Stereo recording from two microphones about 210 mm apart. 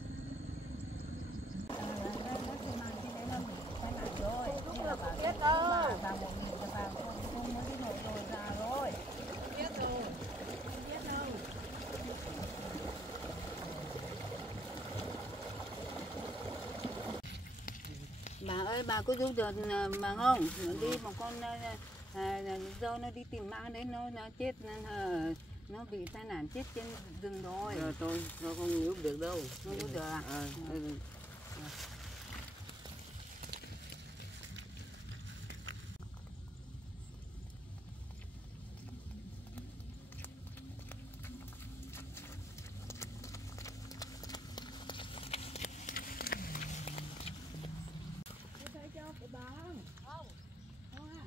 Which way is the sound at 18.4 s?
25° left (ahead or behind).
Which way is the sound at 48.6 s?
10° right (ahead or behind).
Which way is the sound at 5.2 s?
20° right (ahead or behind).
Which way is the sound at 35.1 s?
65° right (ahead or behind).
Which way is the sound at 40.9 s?
10° left (ahead or behind).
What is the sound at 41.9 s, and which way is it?
Horse, 10° left (ahead or behind).